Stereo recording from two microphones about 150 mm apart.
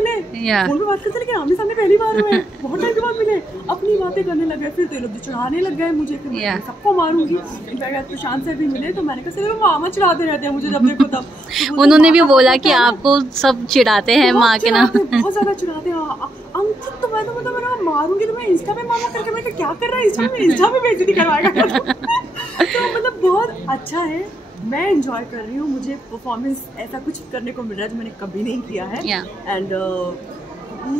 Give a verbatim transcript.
Phone पे बात करते लेकिन आमने सामने पहली बार हुए, बहुत टाइम के बाद मिले, अपनी बातें करने लगे। फिर तो ये लोग चढ़ाने लग गए मुझे, फिर मैं सबको मारूंगी। इनफैक्ट प्रशांत से भी मिले तो मैंने कहा मामा चिढ़ाते रहते हैं मुझे जब देखो तब। तो उन्होंने भी बोला कि आपको सब चिढ़ाते हैं माँ के नाम, बहुत ज्यादा चिढ़ाते हैं अंकित। तो मैं तो मतलब मैं मारूंगी तो मैं इंस्टा पे मामा करके मैं क्या कर रहा है इंस्टा में, इंस्टा पे बेइज्जती करवाएगा। तो मतलब बहुत अच्छा है, मैं एंजॉय कर रही हूँ। मुझे परफॉर्मेंस ऐसा कुछ करने को मिल रहा है जो मैंने कभी नहीं किया है। And yeah.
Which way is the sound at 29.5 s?
10° left (ahead or behind).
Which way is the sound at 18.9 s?
5° left (ahead or behind).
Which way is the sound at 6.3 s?
Centre (ahead or behind).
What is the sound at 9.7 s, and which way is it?
A woman's voice, 15° left (ahead or behind).